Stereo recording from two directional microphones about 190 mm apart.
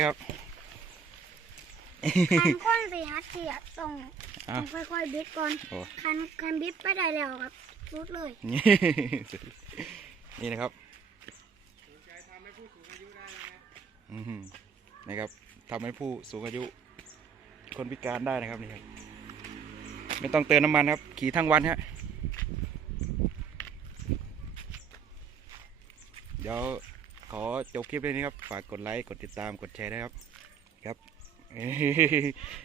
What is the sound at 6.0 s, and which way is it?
Speech, 35° right (ahead or behind).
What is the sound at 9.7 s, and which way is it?
Speech, 5° right (ahead or behind).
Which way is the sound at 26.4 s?
10° right (ahead or behind).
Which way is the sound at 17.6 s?
10° right (ahead or behind).